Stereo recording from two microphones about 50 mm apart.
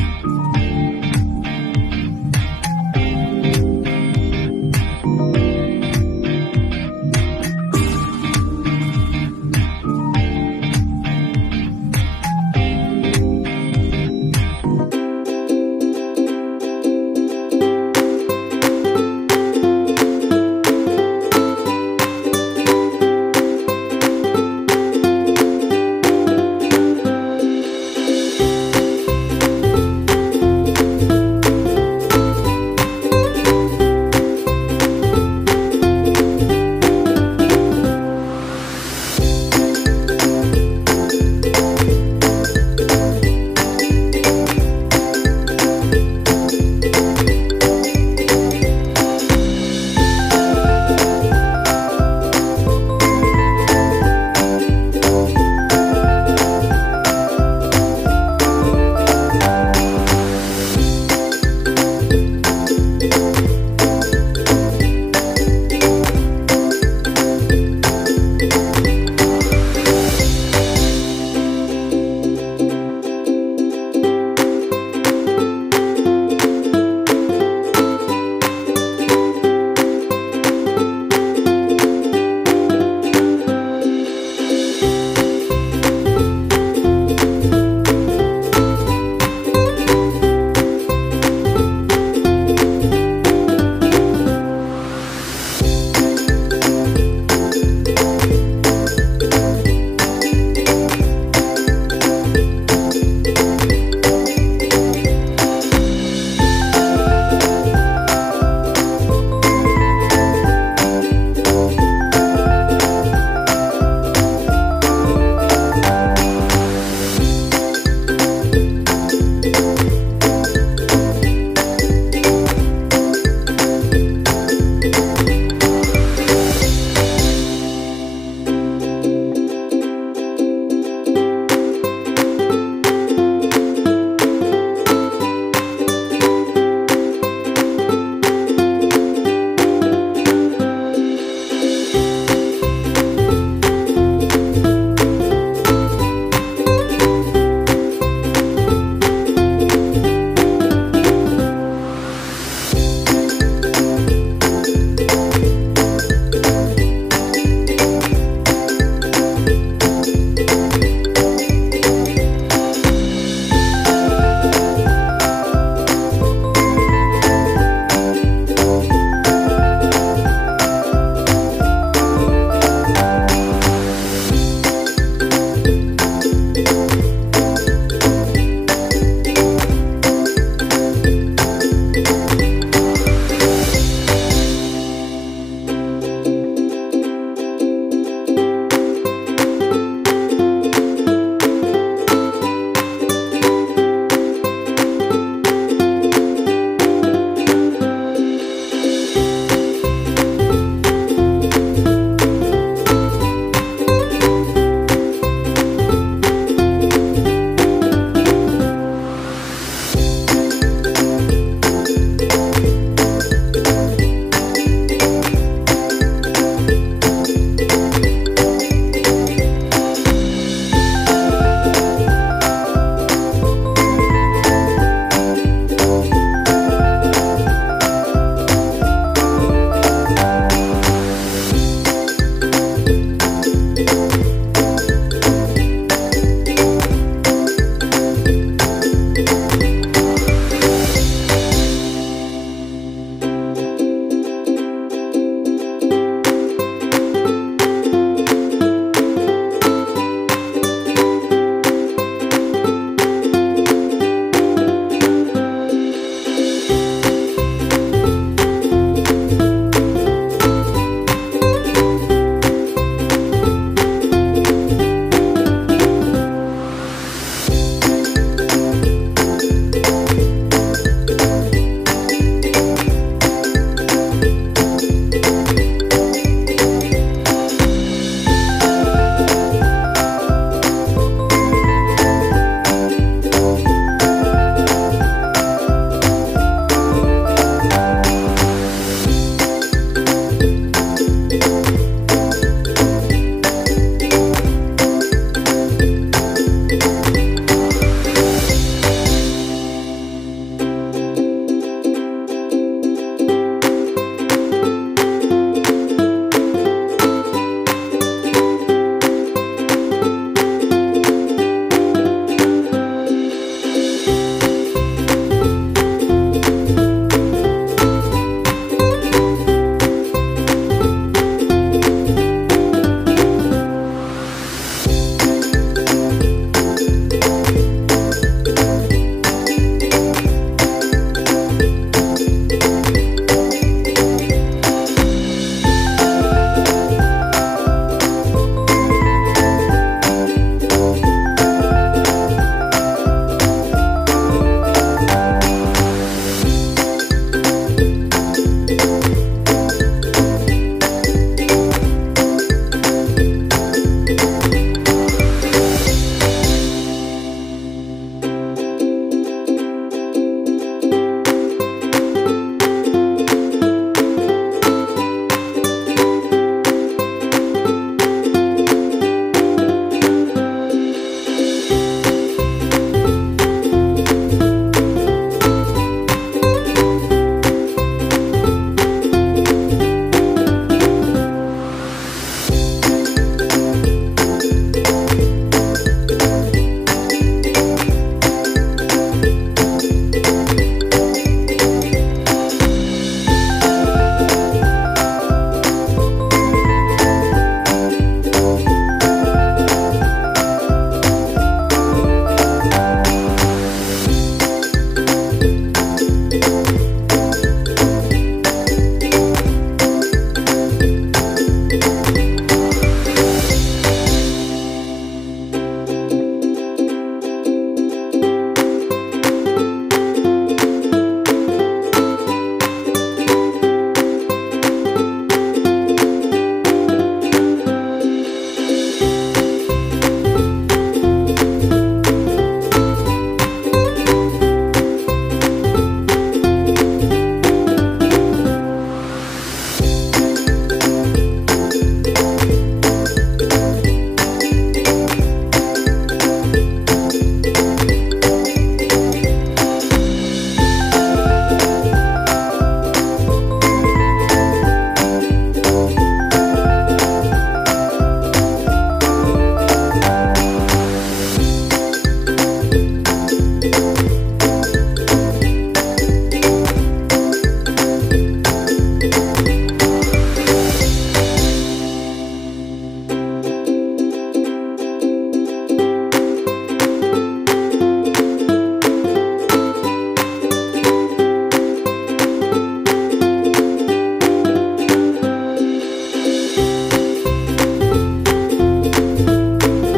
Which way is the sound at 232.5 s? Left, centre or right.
Centre.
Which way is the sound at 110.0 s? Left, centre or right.
Centre.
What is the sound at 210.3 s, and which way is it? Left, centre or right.
Jingle, centre.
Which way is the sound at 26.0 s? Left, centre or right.
Centre.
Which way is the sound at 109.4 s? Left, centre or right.
Centre.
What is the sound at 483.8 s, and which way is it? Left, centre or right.
Music, centre.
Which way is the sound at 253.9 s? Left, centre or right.
Centre.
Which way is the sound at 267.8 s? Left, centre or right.
Centre.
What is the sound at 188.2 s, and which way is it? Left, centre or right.
Music, centre.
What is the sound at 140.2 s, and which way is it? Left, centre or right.
Music, centre.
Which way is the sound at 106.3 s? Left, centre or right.
Centre.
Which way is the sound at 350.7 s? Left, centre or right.
Centre.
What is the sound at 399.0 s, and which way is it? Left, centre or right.
Jingle, centre.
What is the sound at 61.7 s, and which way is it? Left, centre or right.
Music, centre.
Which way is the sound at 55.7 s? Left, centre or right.
Centre.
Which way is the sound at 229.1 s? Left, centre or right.
Centre.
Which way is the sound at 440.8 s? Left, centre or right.
Centre.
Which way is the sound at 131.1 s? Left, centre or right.
Centre.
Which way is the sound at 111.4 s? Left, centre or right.
Centre.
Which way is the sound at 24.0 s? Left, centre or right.
Centre.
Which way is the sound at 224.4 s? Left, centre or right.
Centre.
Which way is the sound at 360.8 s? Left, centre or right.
Centre.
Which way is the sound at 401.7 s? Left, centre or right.
Centre.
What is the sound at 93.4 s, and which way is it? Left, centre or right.
Music, centre.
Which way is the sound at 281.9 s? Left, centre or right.
Centre.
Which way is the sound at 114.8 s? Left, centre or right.
Centre.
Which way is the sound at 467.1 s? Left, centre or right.
Centre.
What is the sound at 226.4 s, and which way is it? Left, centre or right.
Jingle, centre.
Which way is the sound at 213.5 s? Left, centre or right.
Centre.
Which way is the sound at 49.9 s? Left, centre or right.
Centre.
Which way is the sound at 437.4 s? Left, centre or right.
Centre.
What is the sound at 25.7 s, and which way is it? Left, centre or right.
Music, centre.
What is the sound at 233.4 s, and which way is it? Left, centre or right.
Music, centre.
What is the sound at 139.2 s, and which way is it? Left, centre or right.
Music, centre.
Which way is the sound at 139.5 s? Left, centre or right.
Centre.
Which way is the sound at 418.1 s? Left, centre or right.
Centre.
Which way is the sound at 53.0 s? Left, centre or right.
Centre.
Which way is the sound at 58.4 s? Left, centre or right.
Centre.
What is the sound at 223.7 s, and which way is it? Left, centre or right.
Music, centre.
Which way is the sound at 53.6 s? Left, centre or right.
Centre.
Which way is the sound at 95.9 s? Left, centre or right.
Centre.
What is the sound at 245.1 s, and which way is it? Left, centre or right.
Music, centre.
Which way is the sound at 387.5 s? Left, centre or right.
Centre.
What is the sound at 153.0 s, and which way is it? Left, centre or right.
Music, centre.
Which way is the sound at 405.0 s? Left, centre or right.
Centre.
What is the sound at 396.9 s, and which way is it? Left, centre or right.
Jingle bell, centre.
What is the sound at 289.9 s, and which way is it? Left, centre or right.
Music, centre.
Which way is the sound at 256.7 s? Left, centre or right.
Centre.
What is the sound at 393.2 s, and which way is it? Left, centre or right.
Jingle, centre.